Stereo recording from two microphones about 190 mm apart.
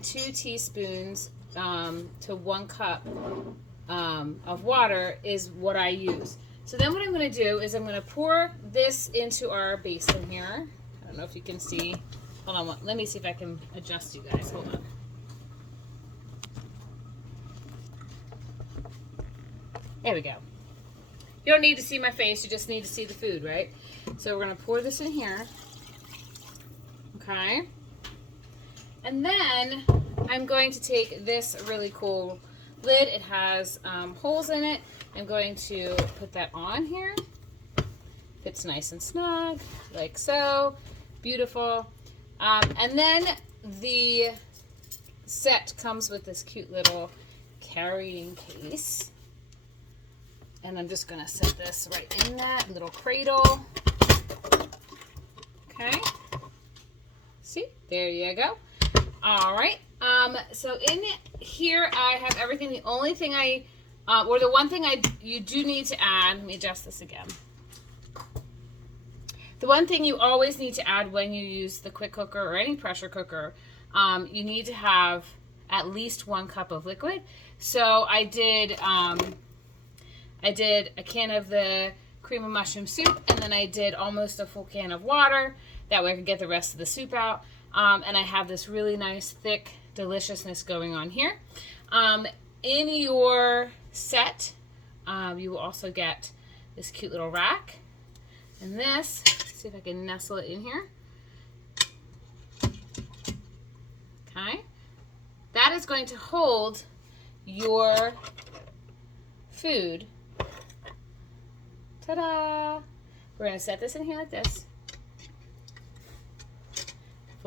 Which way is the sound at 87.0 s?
5° right (ahead or behind).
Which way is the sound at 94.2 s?
10° right (ahead or behind).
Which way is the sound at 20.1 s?
20° right (ahead or behind).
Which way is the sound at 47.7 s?
15° right (ahead or behind).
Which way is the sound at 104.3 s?
Centre (ahead or behind).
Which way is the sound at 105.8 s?
Centre (ahead or behind).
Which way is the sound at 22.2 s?
10° right (ahead or behind).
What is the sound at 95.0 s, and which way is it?
Speech, 5° right (ahead or behind).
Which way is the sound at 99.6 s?
Centre (ahead or behind).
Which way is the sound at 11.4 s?
20° right (ahead or behind).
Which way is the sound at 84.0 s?
10° right (ahead or behind).